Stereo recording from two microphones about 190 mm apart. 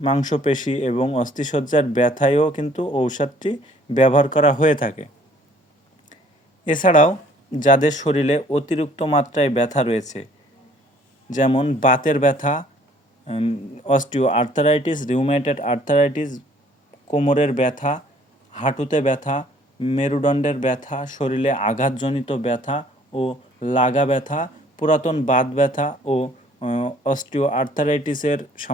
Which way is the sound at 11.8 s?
45° left (ahead or behind).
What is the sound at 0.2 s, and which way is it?
Speech, 40° left (ahead or behind).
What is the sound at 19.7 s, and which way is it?
A man's voice, 30° left (ahead or behind).